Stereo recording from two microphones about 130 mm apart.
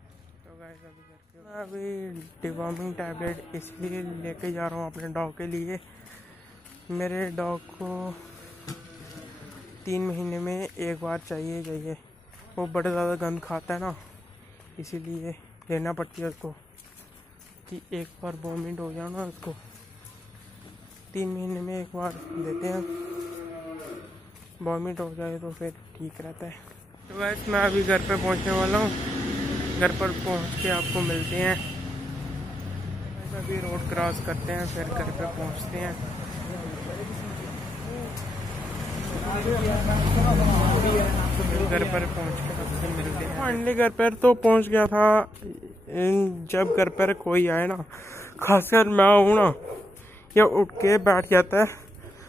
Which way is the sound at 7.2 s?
5° left (ahead or behind).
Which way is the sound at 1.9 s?
10° left (ahead or behind).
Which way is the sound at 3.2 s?
15° left (ahead or behind).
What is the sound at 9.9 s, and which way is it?
Speech, 20° left (ahead or behind).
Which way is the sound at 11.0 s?
5° left (ahead or behind).